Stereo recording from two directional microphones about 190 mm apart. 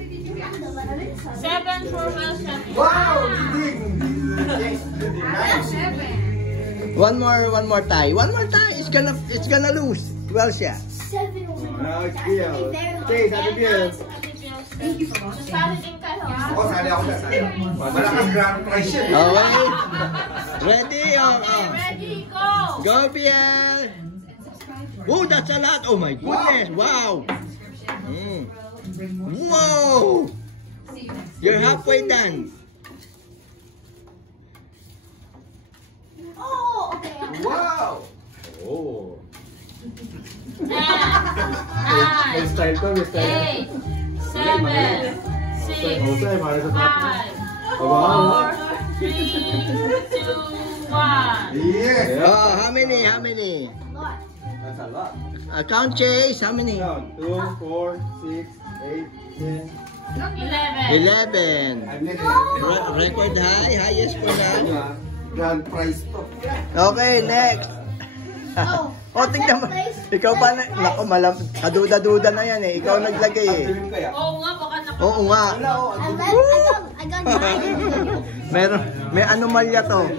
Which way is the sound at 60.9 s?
30° left (ahead or behind).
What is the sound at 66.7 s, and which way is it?
A woman's voice, 15° left (ahead or behind).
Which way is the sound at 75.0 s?
20° left (ahead or behind).